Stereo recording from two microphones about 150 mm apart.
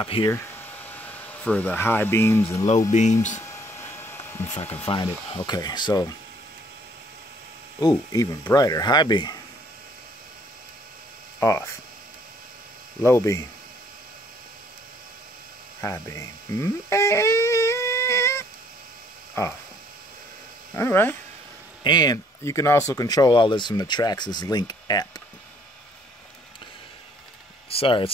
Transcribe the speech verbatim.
here for the high beams and low beams. If I can find it. Okay, so ooh, even brighter. High beam off, low beam, high beam off. All right, and you can also control all this from the Traxxas Link app. Sorry, it's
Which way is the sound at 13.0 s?
20° left (ahead or behind).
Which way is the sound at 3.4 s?
20° left (ahead or behind).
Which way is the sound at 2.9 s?
50° left (ahead or behind).